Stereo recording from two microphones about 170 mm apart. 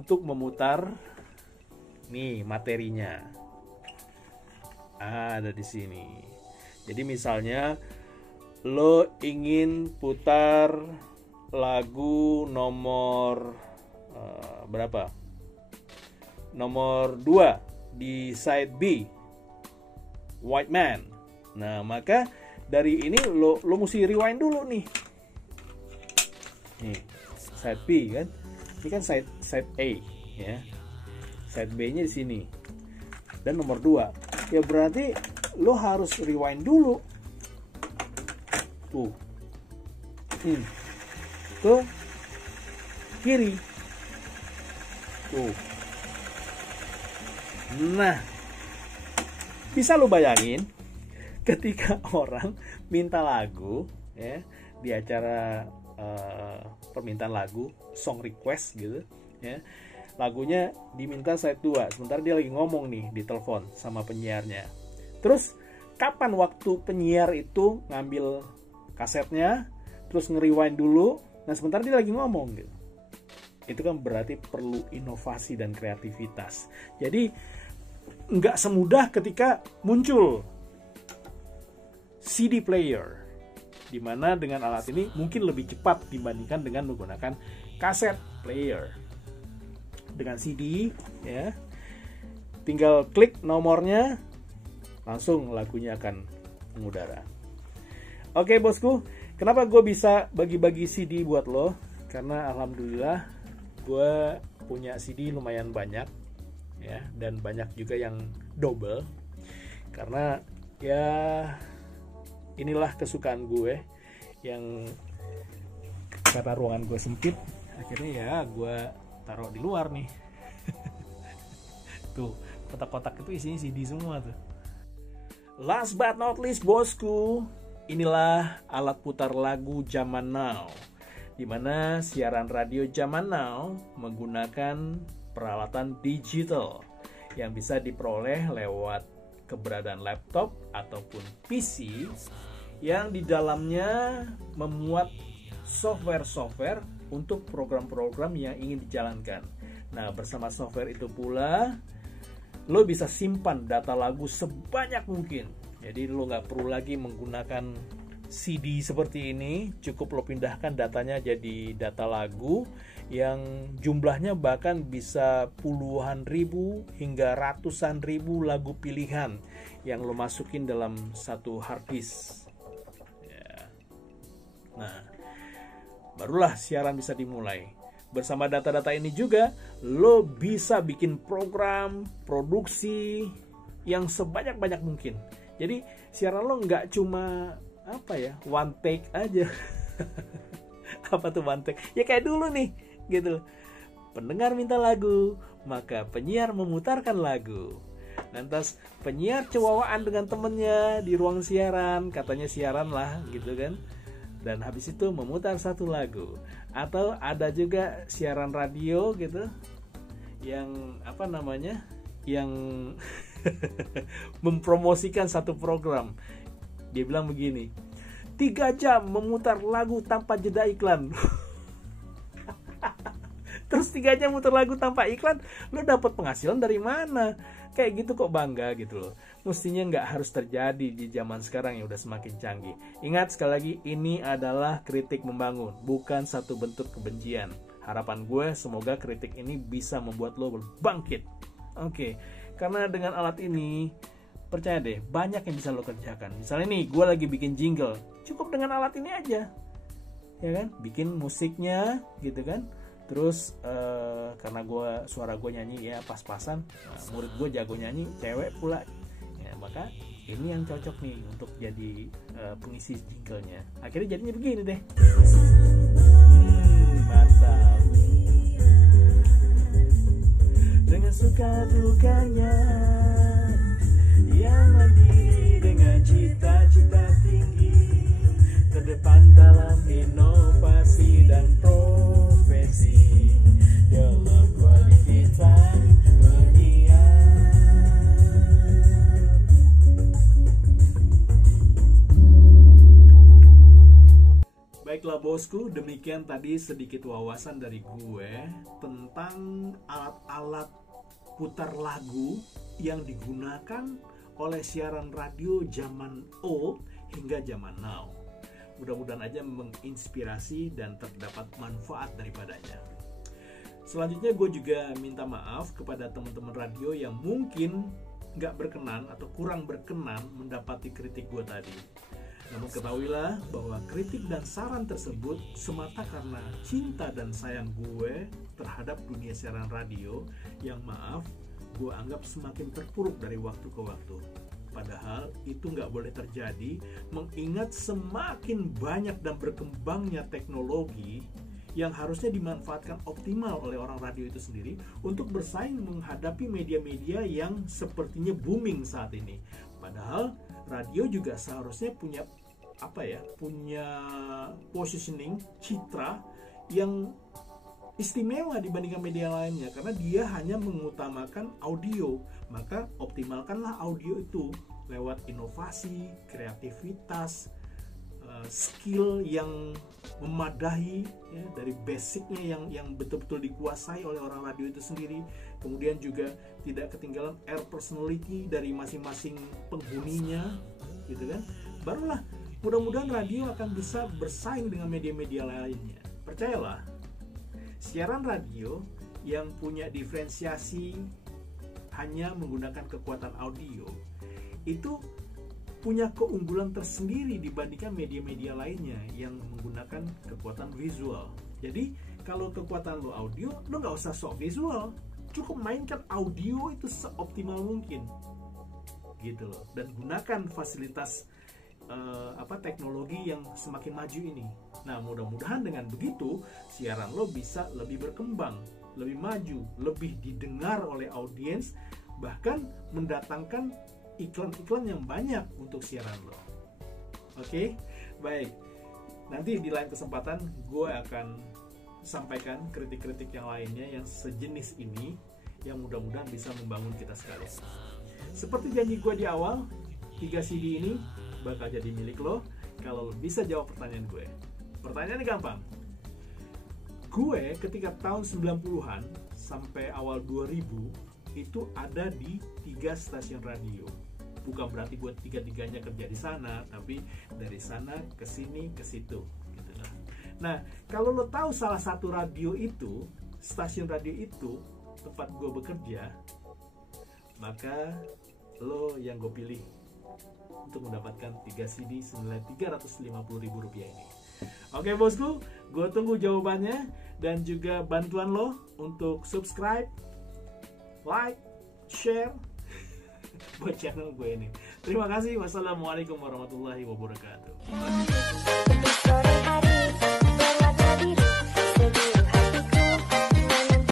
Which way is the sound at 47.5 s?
Centre (ahead or behind).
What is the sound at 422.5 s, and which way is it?
Speech, centre (ahead or behind).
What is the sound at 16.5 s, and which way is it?
Speech, centre (ahead or behind).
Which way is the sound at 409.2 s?
Centre (ahead or behind).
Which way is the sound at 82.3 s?
Centre (ahead or behind).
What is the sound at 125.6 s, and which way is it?
Speech, centre (ahead or behind).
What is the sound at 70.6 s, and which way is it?
Speech, 10° left (ahead or behind).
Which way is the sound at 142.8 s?
Centre (ahead or behind).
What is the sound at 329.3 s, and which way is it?
Speech, centre (ahead or behind).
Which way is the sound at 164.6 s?
Centre (ahead or behind).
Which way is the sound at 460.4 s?
5° right (ahead or behind).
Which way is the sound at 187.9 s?
Centre (ahead or behind).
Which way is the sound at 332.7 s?
Centre (ahead or behind).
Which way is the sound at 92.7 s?
5° left (ahead or behind).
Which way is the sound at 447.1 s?
Centre (ahead or behind).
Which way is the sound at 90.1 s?
10° left (ahead or behind).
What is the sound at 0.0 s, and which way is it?
Speech, 5° left (ahead or behind).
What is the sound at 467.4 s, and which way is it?
Speech, centre (ahead or behind).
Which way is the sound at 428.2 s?
Centre (ahead or behind).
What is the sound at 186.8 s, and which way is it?
Speech, 15° left (ahead or behind).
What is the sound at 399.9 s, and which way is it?
Speech, centre (ahead or behind).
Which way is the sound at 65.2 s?
10° left (ahead or behind).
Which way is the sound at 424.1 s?
Centre (ahead or behind).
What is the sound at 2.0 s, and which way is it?
Speech, centre (ahead or behind).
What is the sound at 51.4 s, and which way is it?
Speech, 10° left (ahead or behind).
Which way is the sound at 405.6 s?
5° right (ahead or behind).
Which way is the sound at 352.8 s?
Centre (ahead or behind).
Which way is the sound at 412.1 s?
Centre (ahead or behind).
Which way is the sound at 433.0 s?
Centre (ahead or behind).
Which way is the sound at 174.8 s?
5° left (ahead or behind).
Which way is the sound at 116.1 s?
5° left (ahead or behind).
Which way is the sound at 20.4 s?
Centre (ahead or behind).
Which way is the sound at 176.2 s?
Centre (ahead or behind).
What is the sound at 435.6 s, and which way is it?
Speech, centre (ahead or behind).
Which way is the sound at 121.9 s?
Centre (ahead or behind).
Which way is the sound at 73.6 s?
10° left (ahead or behind).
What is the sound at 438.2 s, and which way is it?
Speech, centre (ahead or behind).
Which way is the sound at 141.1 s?
Centre (ahead or behind).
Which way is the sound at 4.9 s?
Centre (ahead or behind).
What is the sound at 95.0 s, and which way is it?
Speech, 10° left (ahead or behind).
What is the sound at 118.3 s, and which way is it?
Music, 5° left (ahead or behind).